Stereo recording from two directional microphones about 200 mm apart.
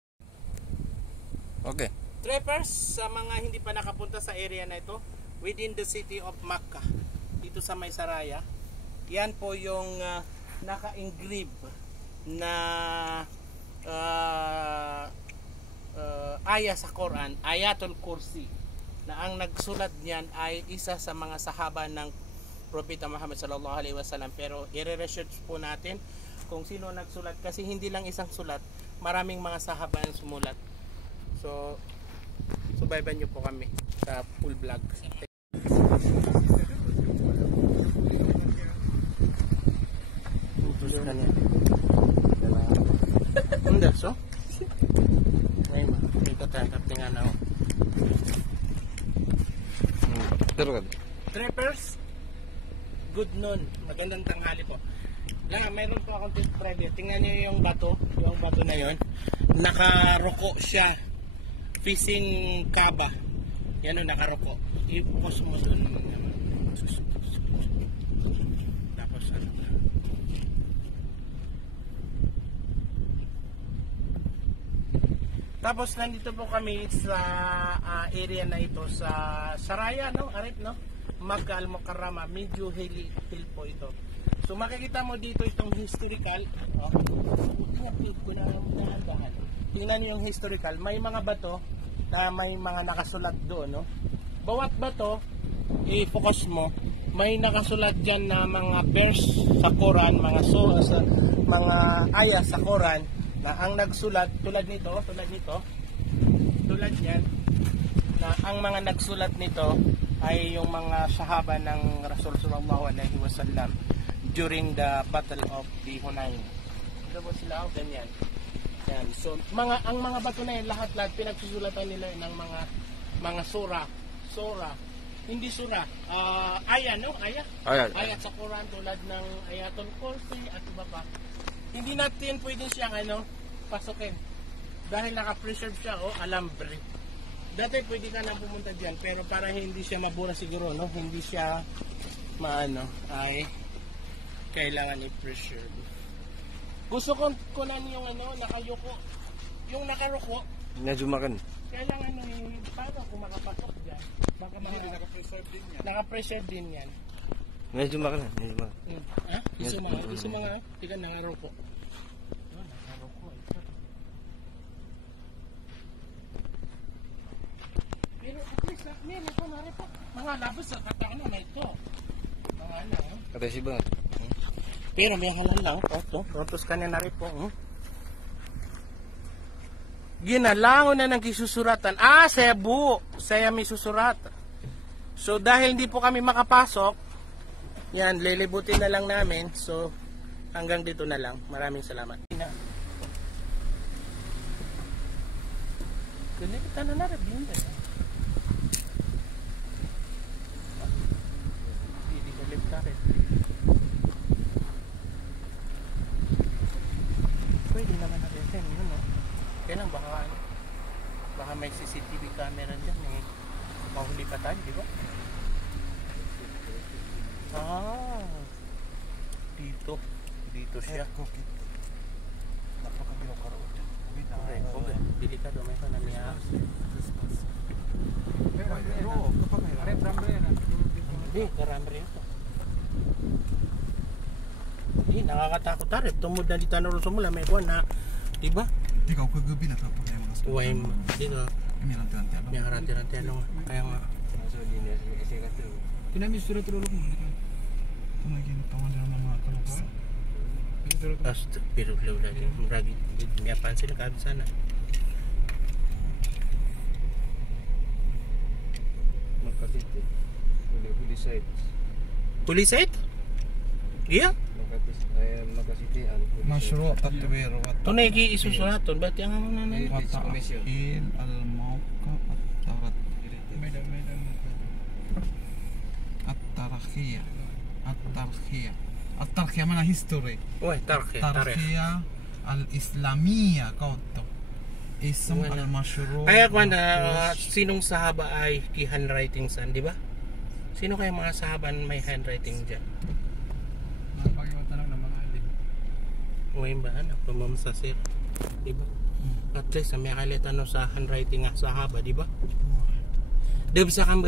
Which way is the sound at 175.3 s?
25° right (ahead or behind).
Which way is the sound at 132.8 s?
Centre (ahead or behind).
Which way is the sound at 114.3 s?
5° right (ahead or behind).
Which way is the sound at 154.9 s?
30° left (ahead or behind).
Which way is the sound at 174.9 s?
45° right (ahead or behind).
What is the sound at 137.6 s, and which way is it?
Speech, 30° left (ahead or behind).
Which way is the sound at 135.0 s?
10° left (ahead or behind).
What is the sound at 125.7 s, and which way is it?
Speech, 40° left (ahead or behind).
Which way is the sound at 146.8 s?
30° right (ahead or behind).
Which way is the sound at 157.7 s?
5° right (ahead or behind).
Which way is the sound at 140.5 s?
35° left (ahead or behind).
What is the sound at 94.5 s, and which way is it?
Speech, centre (ahead or behind).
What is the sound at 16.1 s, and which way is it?
Speech, 10° right (ahead or behind).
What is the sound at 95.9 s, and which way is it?
Speech, 25° left (ahead or behind).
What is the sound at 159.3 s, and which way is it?
Speech, 70° right (ahead or behind).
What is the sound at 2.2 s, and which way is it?
Speech, 40° right (ahead or behind).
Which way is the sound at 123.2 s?
Centre (ahead or behind).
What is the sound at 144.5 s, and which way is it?
Speech, 55° right (ahead or behind).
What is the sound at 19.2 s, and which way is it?
Speech, centre (ahead or behind).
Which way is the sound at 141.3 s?
15° left (ahead or behind).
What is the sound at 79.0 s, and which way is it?
Speech, 5° right (ahead or behind).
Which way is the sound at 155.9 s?
40° right (ahead or behind).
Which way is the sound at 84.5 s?
10° right (ahead or behind).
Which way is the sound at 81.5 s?
10° right (ahead or behind).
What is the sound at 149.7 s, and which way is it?
Speech, 45° right (ahead or behind).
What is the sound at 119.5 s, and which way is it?
Speech, 20° left (ahead or behind).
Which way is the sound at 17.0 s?
Centre (ahead or behind).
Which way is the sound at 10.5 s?
10° right (ahead or behind).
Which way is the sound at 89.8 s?
20° left (ahead or behind).